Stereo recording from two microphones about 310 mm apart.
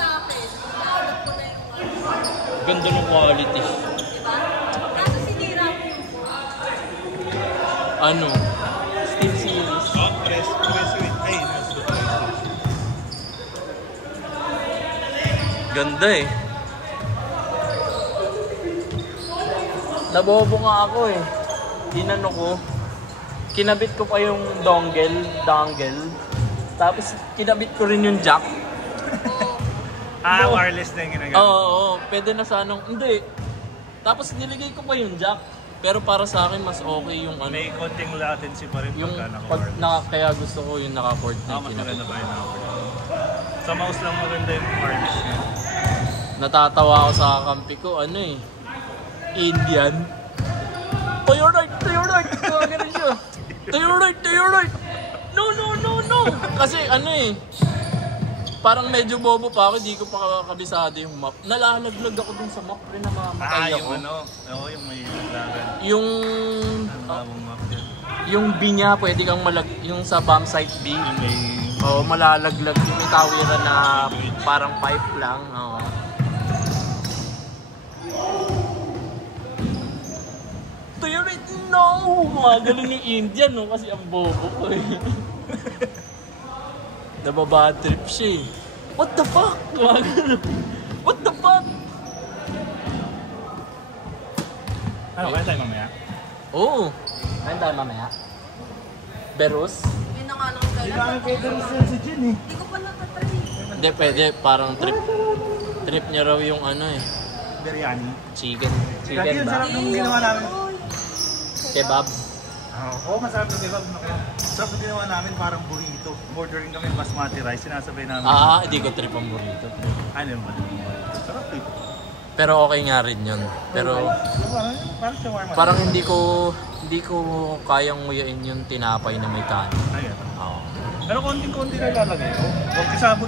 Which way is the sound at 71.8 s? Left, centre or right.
Centre.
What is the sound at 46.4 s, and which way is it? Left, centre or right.
A man's voice, centre.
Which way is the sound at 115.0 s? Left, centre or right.
Centre.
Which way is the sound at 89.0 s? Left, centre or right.
Centre.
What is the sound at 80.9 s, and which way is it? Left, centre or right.
A man's voice, centre.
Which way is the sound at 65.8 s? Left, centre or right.
Centre.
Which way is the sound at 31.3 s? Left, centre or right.
Right.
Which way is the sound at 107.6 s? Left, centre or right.
Centre.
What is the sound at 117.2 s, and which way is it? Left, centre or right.
Speech, centre.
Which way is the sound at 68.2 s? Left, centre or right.
Centre.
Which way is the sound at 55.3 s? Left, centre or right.
Centre.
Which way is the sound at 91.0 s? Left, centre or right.
Right.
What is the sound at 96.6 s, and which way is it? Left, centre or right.
A man's voice, centre.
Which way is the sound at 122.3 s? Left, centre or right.
Centre.